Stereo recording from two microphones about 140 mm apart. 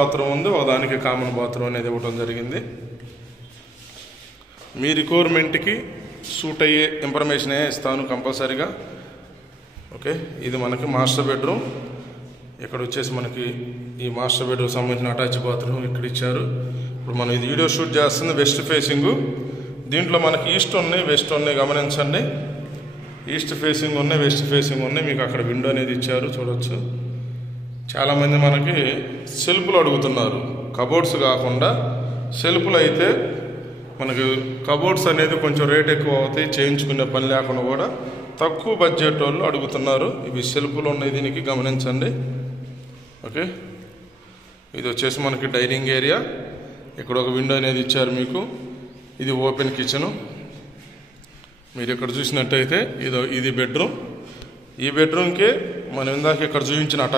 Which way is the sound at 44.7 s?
25° left (ahead or behind).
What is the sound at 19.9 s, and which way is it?
A man's voice, 30° left (ahead or behind).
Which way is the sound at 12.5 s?
20° left (ahead or behind).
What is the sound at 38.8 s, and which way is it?
A man's voice, 40° left (ahead or behind).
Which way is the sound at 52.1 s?
35° left (ahead or behind).